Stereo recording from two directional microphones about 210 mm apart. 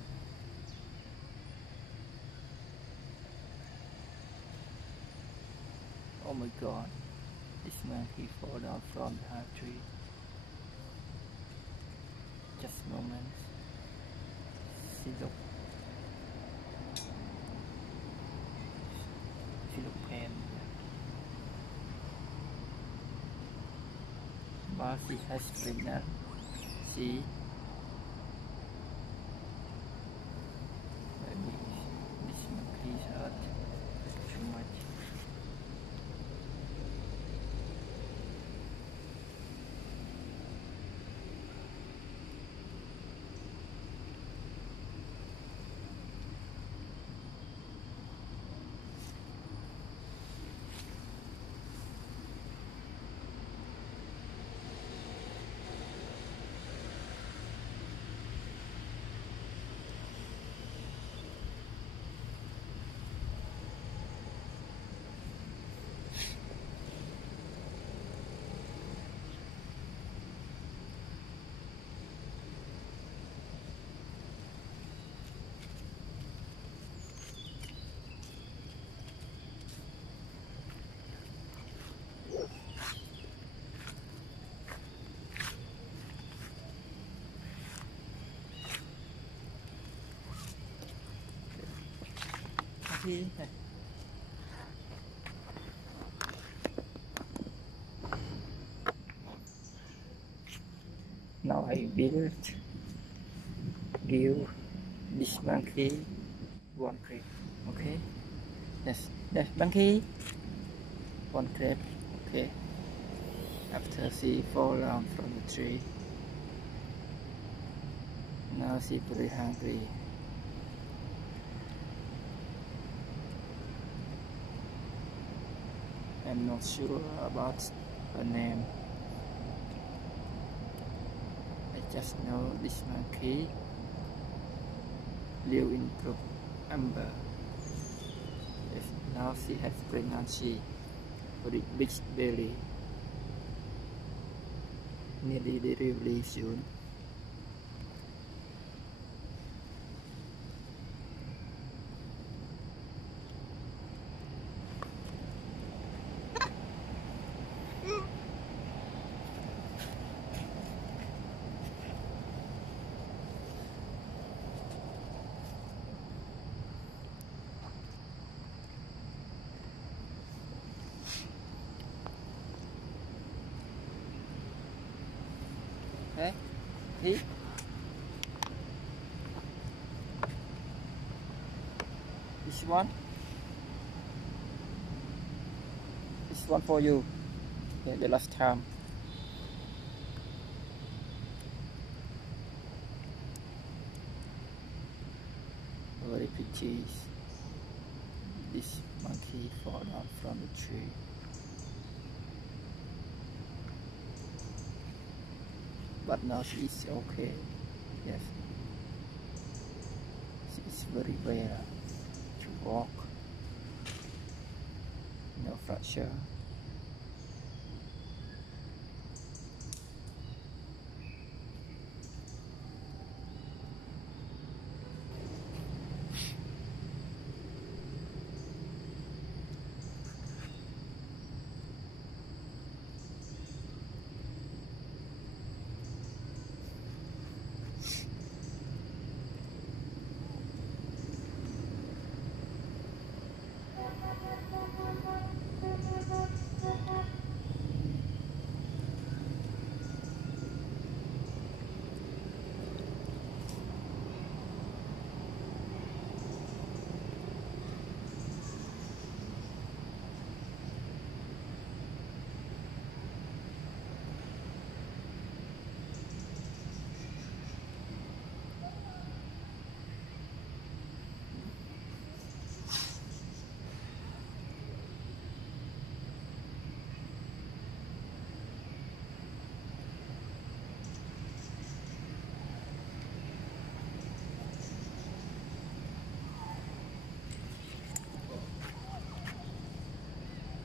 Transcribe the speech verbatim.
Oh my god, this man, he fall down from the high tree. Just moments. See, look. See, look, pain. Marcy has pregnant. See? Maybe this man, please hurt too much. He now I will give this monkey one crate. Okay, yes, yes, monkey one crate. Okay, after she fall down from the tree, now she very hungry. I'm not sure about her name. I just know this monkey live in Brook Amber. Yes, now she has pregnancy, very big belly, nearly delivery soon. Okay, see? This one, this one for you. Okay, the last time. Very pretty. This monkey fall down from the tree. But now she is okay. Yes, she is very well to walk. No fracture.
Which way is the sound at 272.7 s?
10° right (ahead or behind).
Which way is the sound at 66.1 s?
10° right (ahead or behind).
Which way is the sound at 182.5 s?
15° right (ahead or behind).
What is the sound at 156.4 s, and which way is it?
Fowl, 5° right (ahead or behind).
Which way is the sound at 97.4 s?
15° right (ahead or behind).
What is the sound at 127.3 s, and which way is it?
Speech, 15° right (ahead or behind).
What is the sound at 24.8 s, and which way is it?
Speech, 5° right (ahead or behind).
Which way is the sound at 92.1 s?
5° right (ahead or behind).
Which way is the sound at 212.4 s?
10° right (ahead or behind).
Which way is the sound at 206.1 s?
15° right (ahead or behind).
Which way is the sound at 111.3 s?
20° right (ahead or behind).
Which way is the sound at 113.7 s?
15° right (ahead or behind).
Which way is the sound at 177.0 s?
15° right (ahead or behind).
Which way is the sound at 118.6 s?
15° right (ahead or behind).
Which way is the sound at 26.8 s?
5° right (ahead or behind).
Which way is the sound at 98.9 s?
15° right (ahead or behind).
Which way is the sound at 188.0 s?
20° right (ahead or behind).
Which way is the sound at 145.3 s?
15° right (ahead or behind).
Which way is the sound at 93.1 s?
10° right (ahead or behind).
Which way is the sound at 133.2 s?
15° right (ahead or behind).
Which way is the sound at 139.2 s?
15° right (ahead or behind).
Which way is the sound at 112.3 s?
20° right (ahead or behind).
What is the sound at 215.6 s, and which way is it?
Speech, 15° right (ahead or behind).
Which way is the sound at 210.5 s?
15° right (ahead or behind).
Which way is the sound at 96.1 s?
15° right (ahead or behind).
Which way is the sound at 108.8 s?
15° right (ahead or behind).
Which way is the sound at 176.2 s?
15° right (ahead or behind).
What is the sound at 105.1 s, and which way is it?
Speech, 10° right (ahead or behind).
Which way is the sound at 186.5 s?
20° right (ahead or behind).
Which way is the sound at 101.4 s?
10° right (ahead or behind).